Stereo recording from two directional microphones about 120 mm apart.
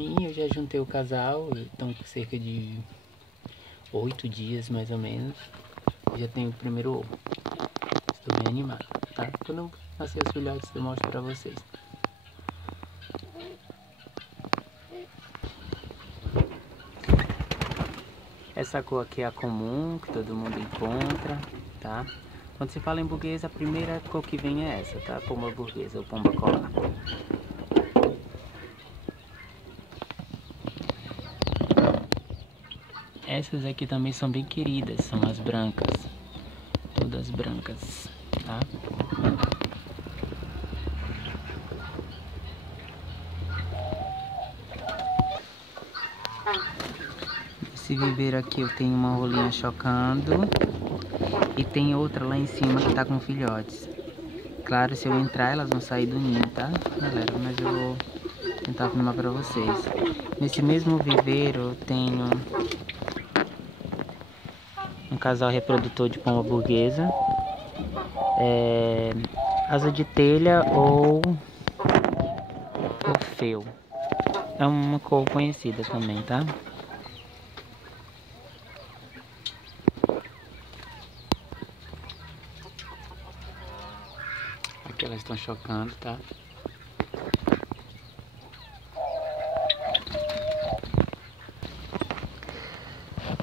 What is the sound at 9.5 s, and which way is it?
Speech, 25° left (ahead or behind).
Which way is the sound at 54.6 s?
15° left (ahead or behind).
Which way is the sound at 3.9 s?
35° left (ahead or behind).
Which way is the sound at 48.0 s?
20° left (ahead or behind).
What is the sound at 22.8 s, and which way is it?
Speech, centre (ahead or behind).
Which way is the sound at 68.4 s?
15° left (ahead or behind).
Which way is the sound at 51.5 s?
10° left (ahead or behind).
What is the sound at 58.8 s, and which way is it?
Speech, 15° left (ahead or behind).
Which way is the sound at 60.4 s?
10° left (ahead or behind).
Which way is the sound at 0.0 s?
30° left (ahead or behind).